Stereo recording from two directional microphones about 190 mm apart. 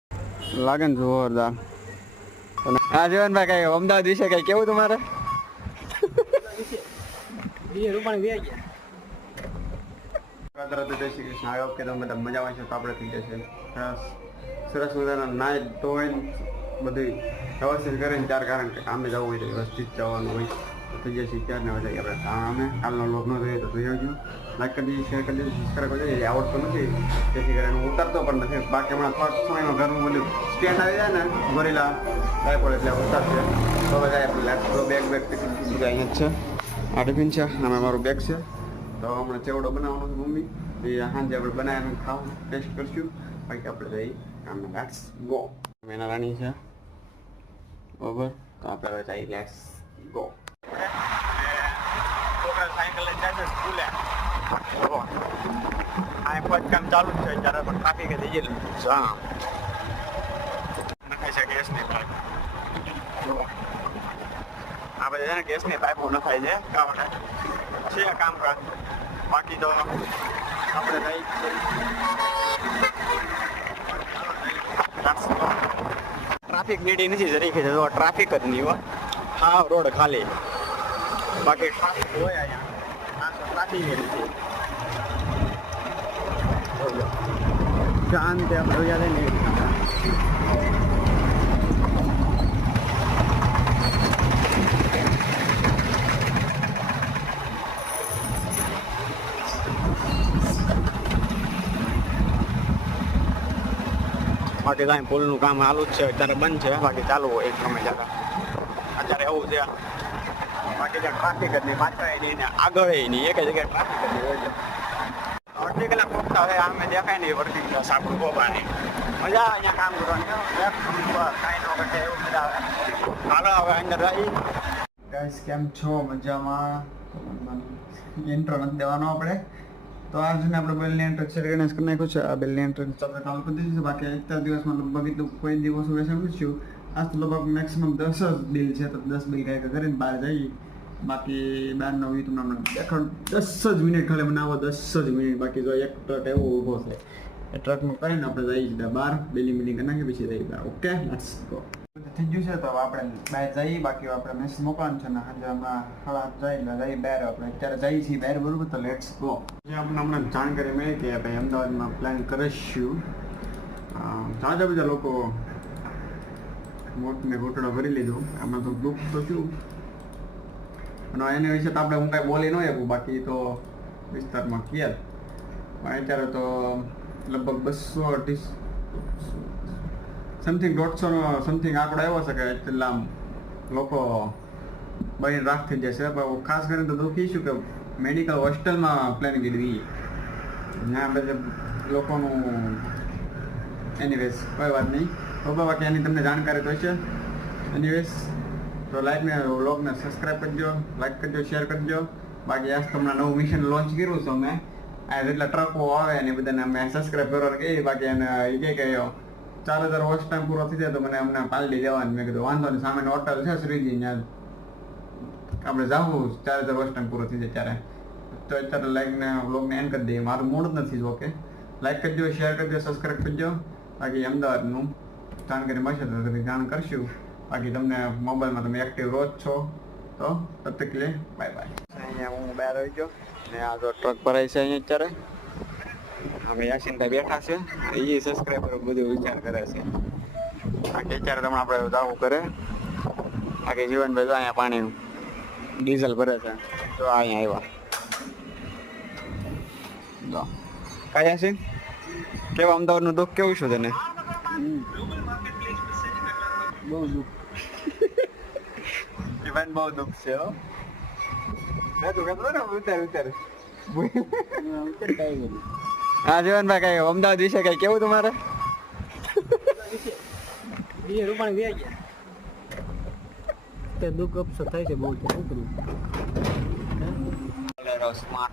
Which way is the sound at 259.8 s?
25° right (ahead or behind).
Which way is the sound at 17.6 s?
Centre (ahead or behind).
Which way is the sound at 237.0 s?
25° right (ahead or behind).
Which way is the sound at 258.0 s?
55° right (ahead or behind).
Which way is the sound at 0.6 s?
15° left (ahead or behind).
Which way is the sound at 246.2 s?
Centre (ahead or behind).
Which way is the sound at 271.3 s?
Centre (ahead or behind).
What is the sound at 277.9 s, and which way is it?
Speech, 30° left (ahead or behind).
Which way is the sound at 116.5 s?
10° right (ahead or behind).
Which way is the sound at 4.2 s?
5° right (ahead or behind).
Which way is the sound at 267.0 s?
30° right (ahead or behind).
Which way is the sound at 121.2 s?
Centre (ahead or behind).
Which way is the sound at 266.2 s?
5° right (ahead or behind).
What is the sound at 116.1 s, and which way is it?
Vehicle, centre (ahead or behind).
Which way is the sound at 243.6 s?
Centre (ahead or behind).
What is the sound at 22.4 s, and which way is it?
Speech, centre (ahead or behind).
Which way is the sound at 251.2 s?
35° right (ahead or behind).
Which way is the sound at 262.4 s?
25° right (ahead or behind).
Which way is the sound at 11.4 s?
Centre (ahead or behind).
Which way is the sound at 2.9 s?
10° right (ahead or behind).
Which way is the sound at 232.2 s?
Centre (ahead or behind).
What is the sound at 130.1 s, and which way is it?
Speech, centre (ahead or behind).